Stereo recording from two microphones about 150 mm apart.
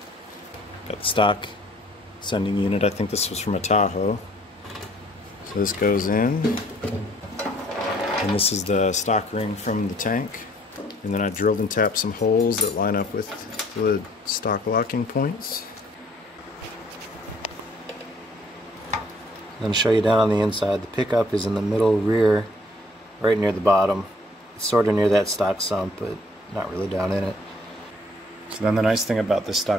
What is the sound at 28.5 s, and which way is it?
Speech, 5° right (ahead or behind).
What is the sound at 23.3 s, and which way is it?
Speech, 25° right (ahead or behind).